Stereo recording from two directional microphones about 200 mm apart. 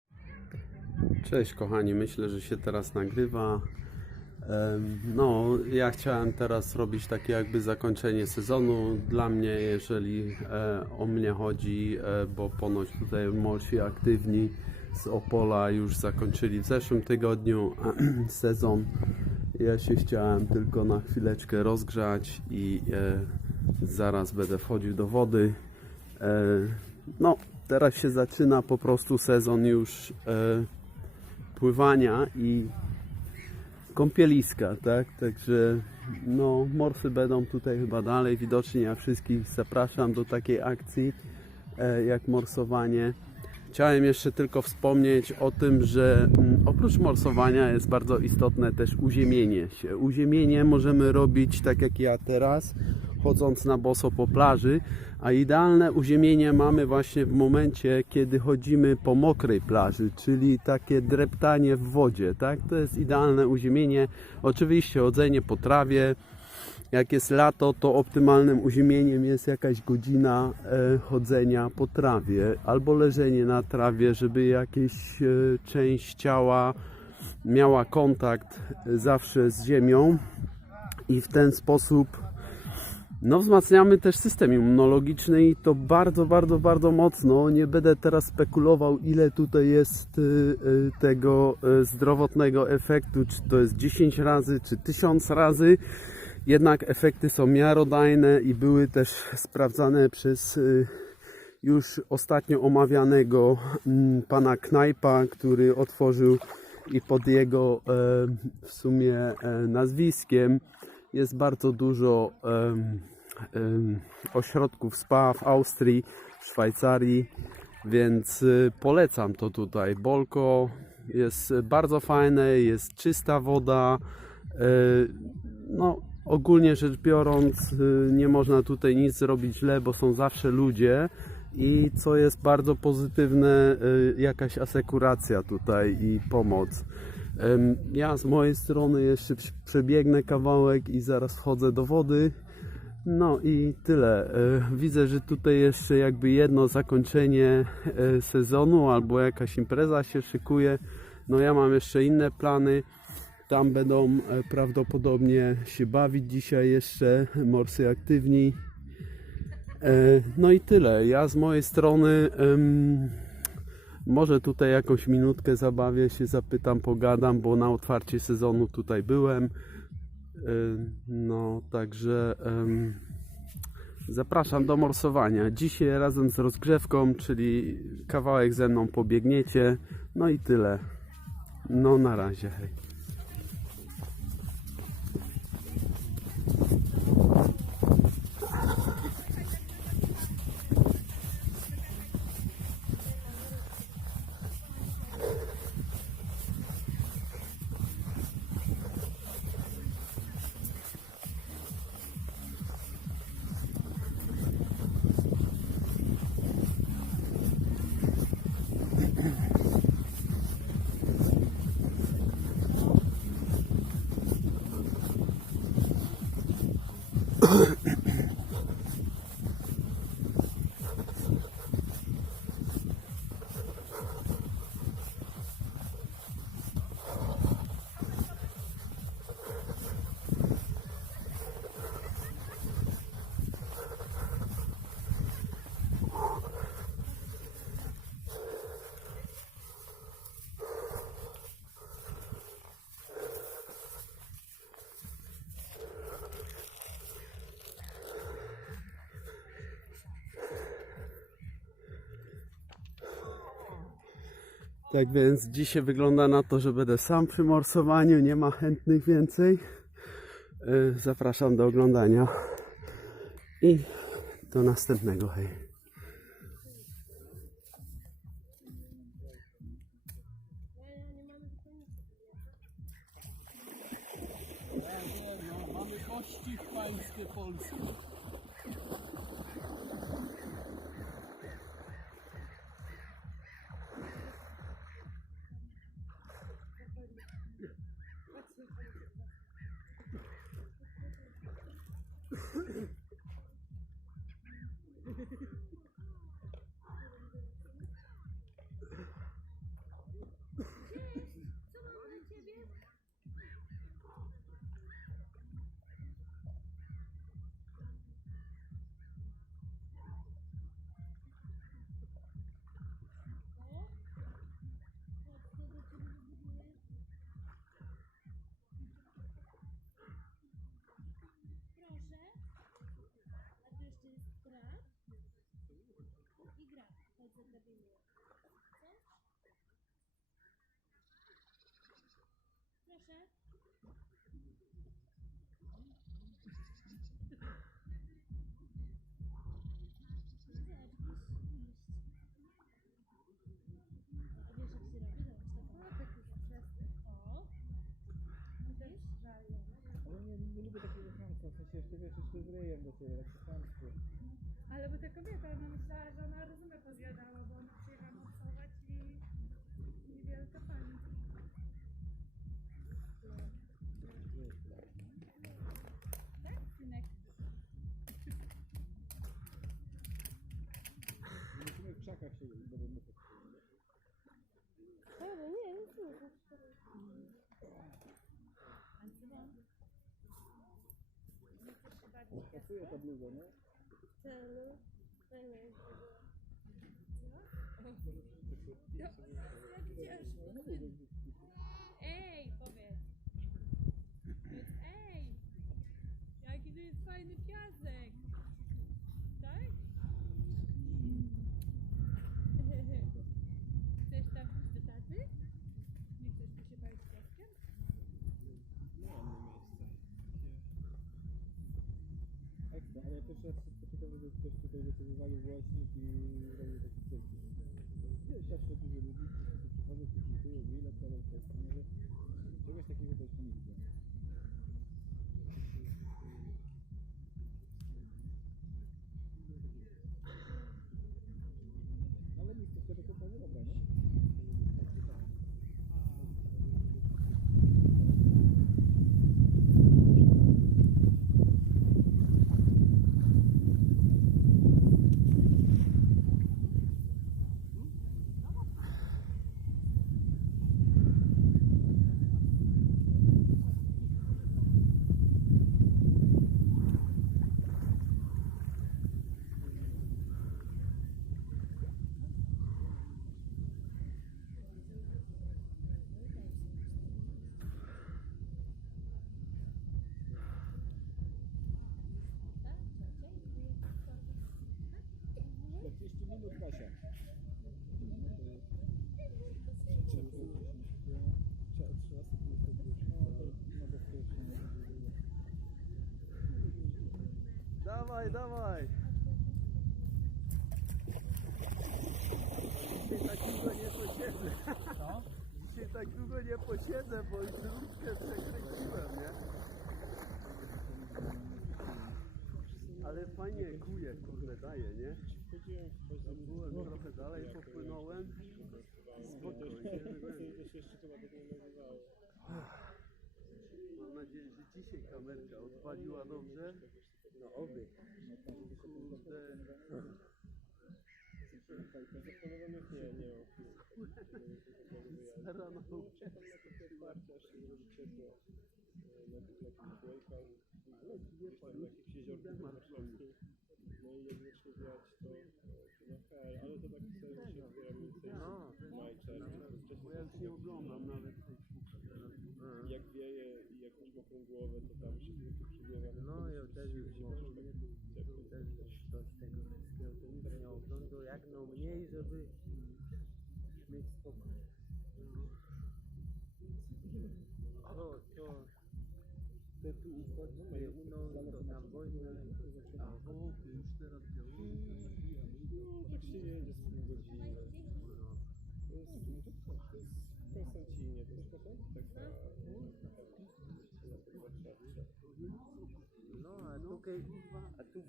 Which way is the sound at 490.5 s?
40° right (ahead or behind).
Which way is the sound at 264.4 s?
20° right (ahead or behind).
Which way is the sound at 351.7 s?
35° right (ahead or behind).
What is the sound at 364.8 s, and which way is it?
Music, 50° right (ahead or behind).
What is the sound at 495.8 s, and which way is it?
Speech, 15° right (ahead or behind).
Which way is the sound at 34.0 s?
10° left (ahead or behind).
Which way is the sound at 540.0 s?
15° right (ahead or behind).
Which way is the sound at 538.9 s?
35° right (ahead or behind).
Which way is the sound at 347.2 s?
50° right (ahead or behind).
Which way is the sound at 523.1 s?
35° right (ahead or behind).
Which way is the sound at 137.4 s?
Centre (ahead or behind).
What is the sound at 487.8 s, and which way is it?
Speech, 15° right (ahead or behind).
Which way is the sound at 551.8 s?
15° right (ahead or behind).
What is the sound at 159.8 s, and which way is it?
Speech, 45° right (ahead or behind).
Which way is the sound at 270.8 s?
40° right (ahead or behind).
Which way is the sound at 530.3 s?
35° right (ahead or behind).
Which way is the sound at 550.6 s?
10° right (ahead or behind).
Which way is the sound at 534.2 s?
40° right (ahead or behind).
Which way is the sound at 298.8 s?
15° right (ahead or behind).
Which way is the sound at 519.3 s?
15° right (ahead or behind).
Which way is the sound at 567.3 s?
50° right (ahead or behind).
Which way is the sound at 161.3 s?
Centre (ahead or behind).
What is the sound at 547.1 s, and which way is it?
Music, 35° right (ahead or behind).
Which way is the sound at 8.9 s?
Centre (ahead or behind).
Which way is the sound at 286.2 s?
15° right (ahead or behind).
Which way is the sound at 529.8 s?
15° right (ahead or behind).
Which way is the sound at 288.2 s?
15° right (ahead or behind).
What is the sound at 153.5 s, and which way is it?
Speech, 40° right (ahead or behind).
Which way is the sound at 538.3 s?
15° right (ahead or behind).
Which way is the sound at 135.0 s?
10° left (ahead or behind).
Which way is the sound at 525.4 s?
15° right (ahead or behind).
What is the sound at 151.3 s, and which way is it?
Speech, 10° right (ahead or behind).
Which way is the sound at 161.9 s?
Centre (ahead or behind).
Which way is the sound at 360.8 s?
15° right (ahead or behind).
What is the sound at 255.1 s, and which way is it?
A man's voice, 15° right (ahead or behind).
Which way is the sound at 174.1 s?
10° left (ahead or behind).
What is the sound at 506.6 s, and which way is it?
Speech, 15° right (ahead or behind).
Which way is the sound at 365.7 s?
50° right (ahead or behind).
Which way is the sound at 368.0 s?
45° right (ahead or behind).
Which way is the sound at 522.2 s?
50° right (ahead or behind).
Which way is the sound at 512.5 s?
15° right (ahead or behind).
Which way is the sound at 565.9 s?
40° right (ahead or behind).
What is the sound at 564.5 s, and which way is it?
Heart sounds, 35° right (ahead or behind).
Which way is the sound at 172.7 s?
15° right (ahead or behind).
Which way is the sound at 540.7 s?
35° right (ahead or behind).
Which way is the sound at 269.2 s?
50° right (ahead or behind).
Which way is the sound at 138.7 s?
15° left (ahead or behind).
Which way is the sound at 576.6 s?
15° right (ahead or behind).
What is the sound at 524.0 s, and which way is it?
Speech, 15° right (ahead or behind).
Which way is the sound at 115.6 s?
10° left (ahead or behind).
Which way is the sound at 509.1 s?
35° right (ahead or behind).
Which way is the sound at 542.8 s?
35° right (ahead or behind).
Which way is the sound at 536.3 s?
35° right (ahead or behind).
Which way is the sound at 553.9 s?
15° right (ahead or behind).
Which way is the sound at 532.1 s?
40° right (ahead or behind).